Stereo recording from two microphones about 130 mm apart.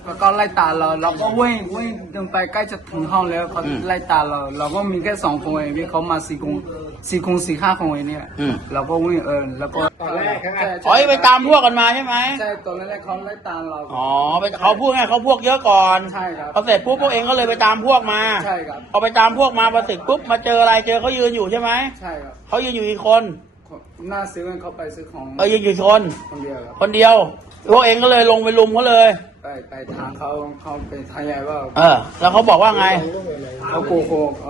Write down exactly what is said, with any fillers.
ก็ก็ไล่ตาเราเราก็วิ่งวิ่งจนไปใกล้จะถึงห้องแล้วเขาไล่ตาเราเราก็มีแค่สองคนเองที่เขามาสี่คนสี่คนสี่ห้าคนเองเนี่ยเราก็วิ่งเออแล้วก็ตอนแรกอ๋อไปตามพวกกันมาใช่ไหมใช่ตอนแรกเขาไล่ตามเราอ๋อเขาพวกไงเขาพวกเยอะก่อนใช่ครับพอเสร็จปุ๊บพวกเองก็เลยไปตามพวกมาใช่ครับพอไปตามพวกมาพอเสร็จปุ๊บมาเจออะไรเจอเขายืนอยู่ใช่ไหมใช่ครับเขายืนอยู่กี่คนหน้าซื้อเขาไปซื้อของเออยืนอยู่คนคนเดียวคนเดียวพวกเองก็เลยลงไปลุมเขาเลยไปไปทางเขาเขาไปทางใหญ่ว่าเออแล้วเขาบอกว่าไงเขาโกหก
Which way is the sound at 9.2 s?
15° left (ahead or behind).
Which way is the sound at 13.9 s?
15° right (ahead or behind).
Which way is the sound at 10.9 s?
15° right (ahead or behind).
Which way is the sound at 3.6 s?
5° left (ahead or behind).